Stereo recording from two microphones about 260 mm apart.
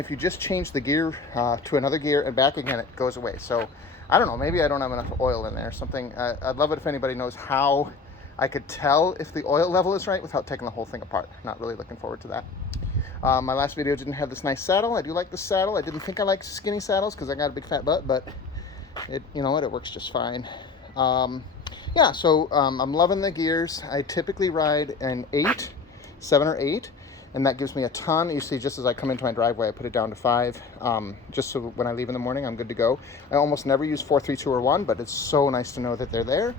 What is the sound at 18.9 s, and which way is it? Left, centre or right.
Speech, centre.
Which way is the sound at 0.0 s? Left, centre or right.
Centre.